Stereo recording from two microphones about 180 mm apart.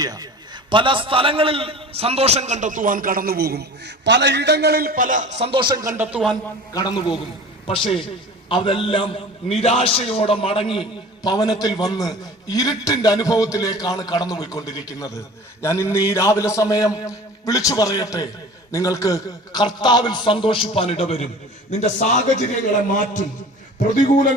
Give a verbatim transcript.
പല സ്ഥലങ്ങളിൽ സന്തോഷം കണ്ടെത്തുവാൻ കടന്നുപോകും, പലയിടങ്ങളിൽ പല സന്തോഷം കണ്ടെത്തുവാൻ കടന്നുപോകും. പക്ഷേ അതെല്ലാം നിരാശയോടെ മടങ്ങി ഭവനത്തിൽ വന്ന് ഇരുട്ടിന്റെ അനുഭവത്തിലേക്കാണ് കടന്നുപോയിക്കൊണ്ടിരിക്കുന്നത്. ഞാൻ ഇന്ന് ഈ രാവിലെ സമയം വിളിച്ചു പറയട്ടെ, നിങ്ങൾക്ക് കർത്താവിൽ സന്തോഷിപ്പാൻ ഇടവരും. നിന്റെ സാഹചര്യങ്ങളെ മാറ്റും, പ്രതികൂല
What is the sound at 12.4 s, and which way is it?
A man's voice, 20° left (ahead or behind).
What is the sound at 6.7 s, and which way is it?
A man's voice, 25° left (ahead or behind).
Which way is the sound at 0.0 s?
20° right (ahead or behind).